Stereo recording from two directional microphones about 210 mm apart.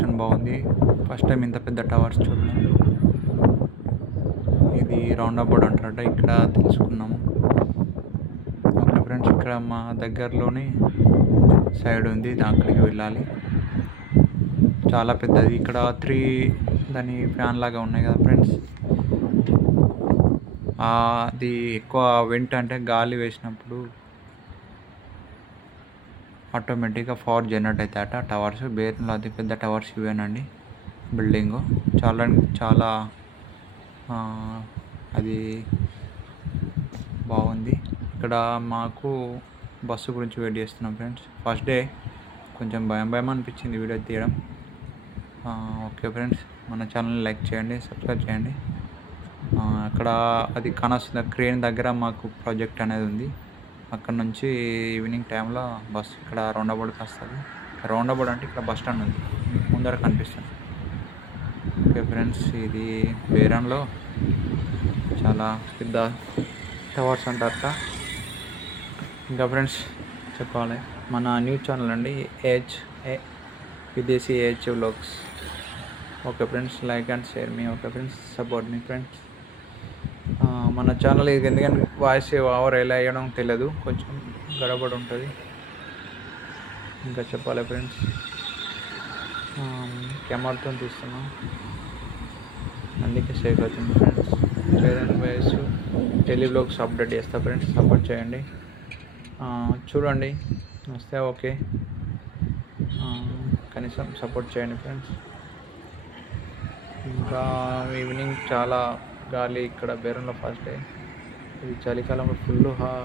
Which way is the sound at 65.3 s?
5° right (ahead or behind).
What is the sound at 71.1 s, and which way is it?
Speech, 5° right (ahead or behind).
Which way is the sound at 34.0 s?
5° right (ahead or behind).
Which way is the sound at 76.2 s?
10° right (ahead or behind).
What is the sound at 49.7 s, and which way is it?
Speech, 10° right (ahead or behind).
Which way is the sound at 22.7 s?
5° right (ahead or behind).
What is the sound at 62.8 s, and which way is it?
Speech, 5° right (ahead or behind).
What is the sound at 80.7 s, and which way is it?
Speech, 5° right (ahead or behind).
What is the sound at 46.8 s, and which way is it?
Speech, 5° right (ahead or behind).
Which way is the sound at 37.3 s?
5° right (ahead or behind).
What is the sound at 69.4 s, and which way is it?
Speech, 5° right (ahead or behind).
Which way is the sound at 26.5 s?
5° right (ahead or behind).